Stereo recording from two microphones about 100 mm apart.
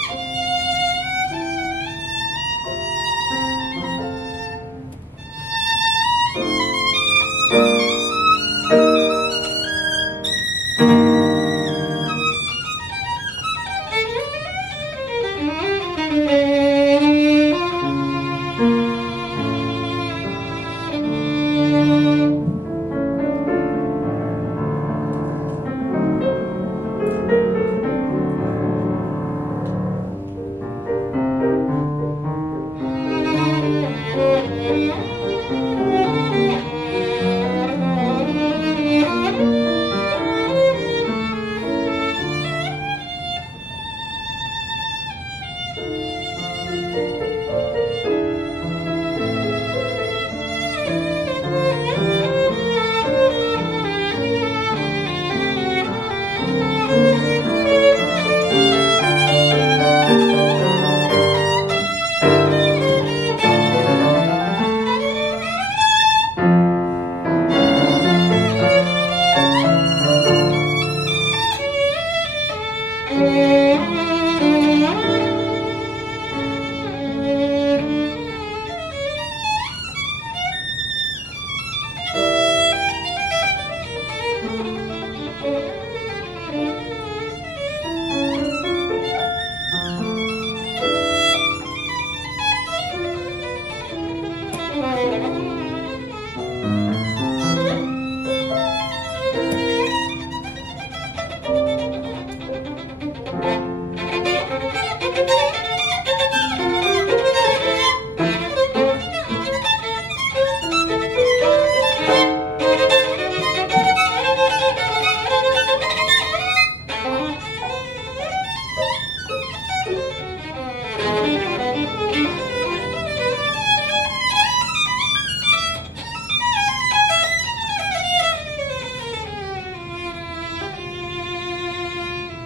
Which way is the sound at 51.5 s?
15° right (ahead or behind).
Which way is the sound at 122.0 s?
15° right (ahead or behind).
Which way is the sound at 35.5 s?
15° right (ahead or behind).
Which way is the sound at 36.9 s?
15° right (ahead or behind).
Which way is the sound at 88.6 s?
20° right (ahead or behind).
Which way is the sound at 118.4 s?
10° right (ahead or behind).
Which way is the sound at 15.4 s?
15° right (ahead or behind).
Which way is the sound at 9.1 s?
15° right (ahead or behind).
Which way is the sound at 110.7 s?
10° right (ahead or behind).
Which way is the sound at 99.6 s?
15° right (ahead or behind).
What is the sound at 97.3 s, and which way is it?
Violin, 10° right (ahead or behind).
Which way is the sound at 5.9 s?
15° right (ahead or behind).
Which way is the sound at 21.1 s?
15° right (ahead or behind).